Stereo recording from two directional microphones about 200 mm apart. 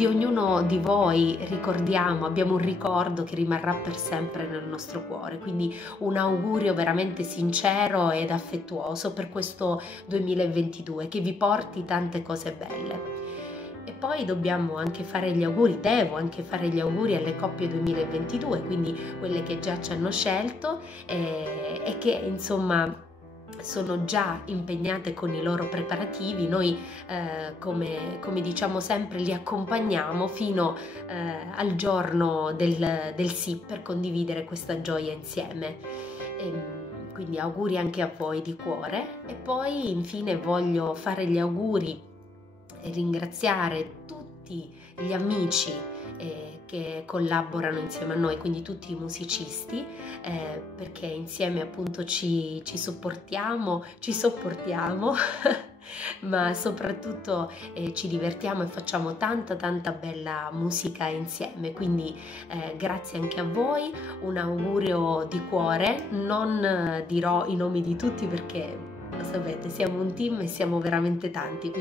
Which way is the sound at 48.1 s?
5° right (ahead or behind).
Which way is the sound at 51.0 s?
5° right (ahead or behind).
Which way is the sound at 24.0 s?
5° right (ahead or behind).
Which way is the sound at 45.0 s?
5° right (ahead or behind).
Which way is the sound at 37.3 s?
5° right (ahead or behind).